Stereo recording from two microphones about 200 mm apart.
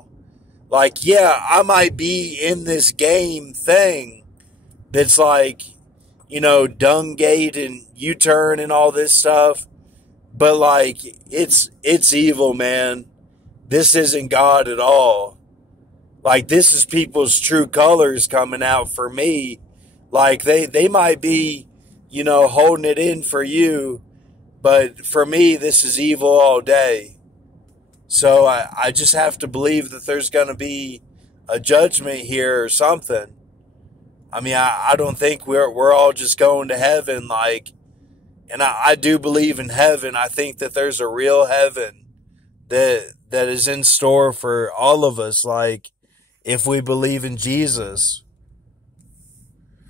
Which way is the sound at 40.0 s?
10° right (ahead or behind).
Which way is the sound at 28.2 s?
25° right (ahead or behind).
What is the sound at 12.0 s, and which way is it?
A man's voice, 5° right (ahead or behind).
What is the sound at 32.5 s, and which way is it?
Speech, 5° right (ahead or behind).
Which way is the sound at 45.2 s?
5° left (ahead or behind).